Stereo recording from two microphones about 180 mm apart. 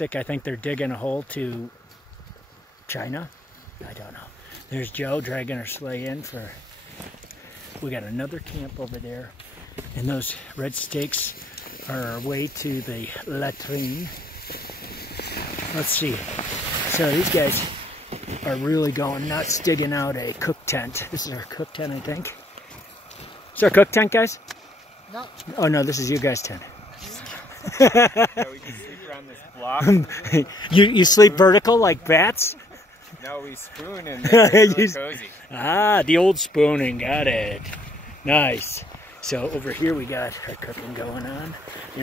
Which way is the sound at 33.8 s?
15° left (ahead or behind).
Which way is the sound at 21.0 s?
20° left (ahead or behind).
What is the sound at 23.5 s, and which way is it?
Speech, 10° left (ahead or behind).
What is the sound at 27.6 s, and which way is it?
Speech, 15° left (ahead or behind).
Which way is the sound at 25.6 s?
15° left (ahead or behind).